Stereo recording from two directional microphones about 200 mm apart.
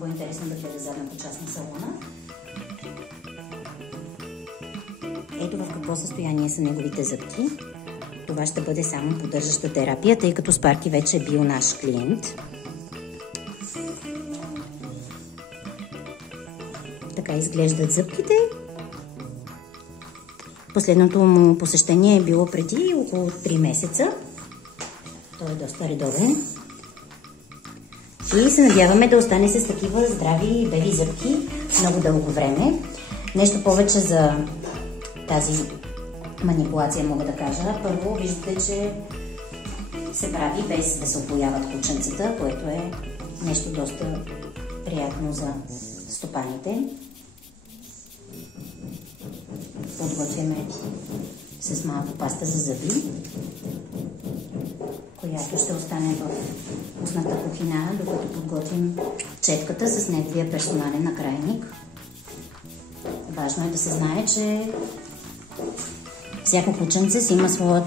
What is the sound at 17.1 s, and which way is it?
A woman's voice, 40° left (ahead or behind).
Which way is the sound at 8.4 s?
50° left (ahead or behind).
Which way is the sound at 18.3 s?
50° left (ahead or behind).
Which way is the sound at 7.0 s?
55° left (ahead or behind).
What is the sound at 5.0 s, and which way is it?
Music, centre (ahead or behind).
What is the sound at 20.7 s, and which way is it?
Speech, 55° left (ahead or behind).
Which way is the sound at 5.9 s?
40° left (ahead or behind).